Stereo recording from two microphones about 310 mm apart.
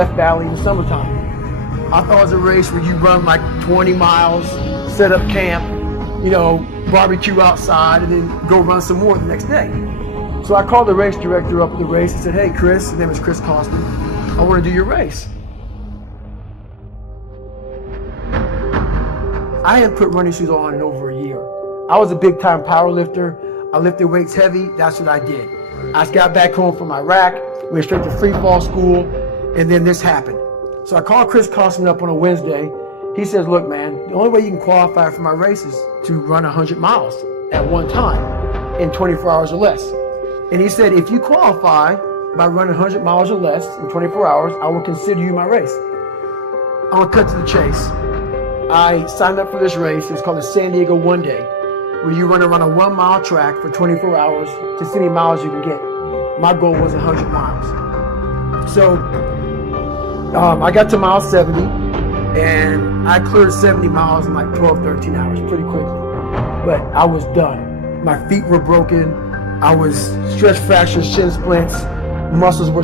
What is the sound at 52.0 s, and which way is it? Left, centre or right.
Speech, right.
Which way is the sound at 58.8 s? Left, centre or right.
Left.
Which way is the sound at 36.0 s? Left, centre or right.
Left.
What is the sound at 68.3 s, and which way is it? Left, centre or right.
Speech, left.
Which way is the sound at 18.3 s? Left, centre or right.
Right.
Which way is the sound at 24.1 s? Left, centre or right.
Left.